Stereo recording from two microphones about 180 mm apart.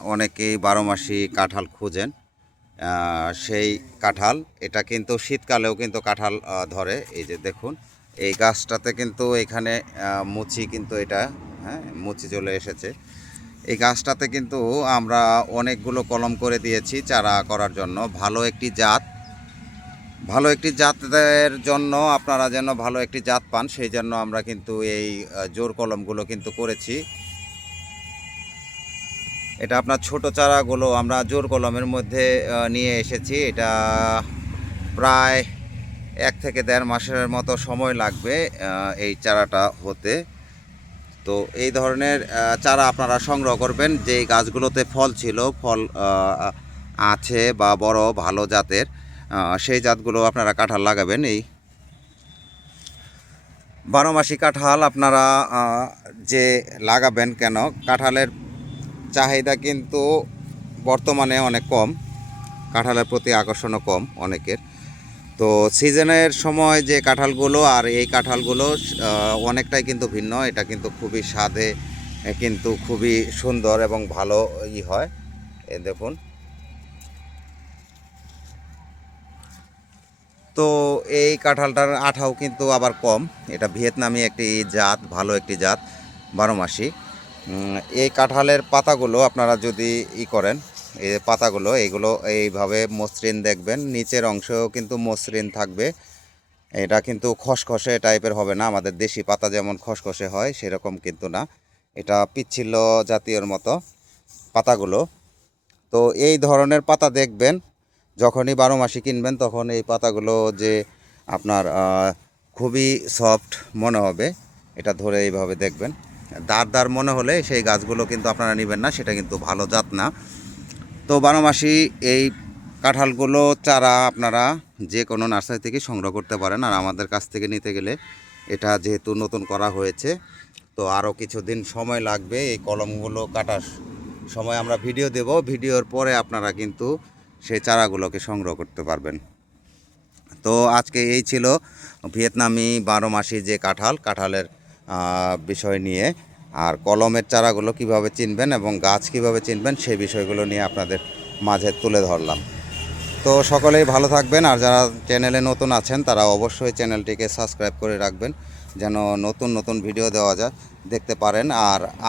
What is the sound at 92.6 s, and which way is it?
Speech, centre (ahead or behind).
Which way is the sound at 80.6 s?
5° left (ahead or behind).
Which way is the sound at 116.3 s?
10° right (ahead or behind).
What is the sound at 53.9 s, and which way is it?
Speech, 10° right (ahead or behind).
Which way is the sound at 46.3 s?
10° left (ahead or behind).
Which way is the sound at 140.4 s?
5° right (ahead or behind).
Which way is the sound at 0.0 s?
10° right (ahead or behind).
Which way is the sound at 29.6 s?
Centre (ahead or behind).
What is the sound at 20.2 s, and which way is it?
Speech, centre (ahead or behind).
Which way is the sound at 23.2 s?
Centre (ahead or behind).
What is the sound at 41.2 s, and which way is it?
Speech, 5° right (ahead or behind).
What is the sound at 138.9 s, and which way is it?
Speech, 10° right (ahead or behind).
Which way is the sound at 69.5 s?
5° right (ahead or behind).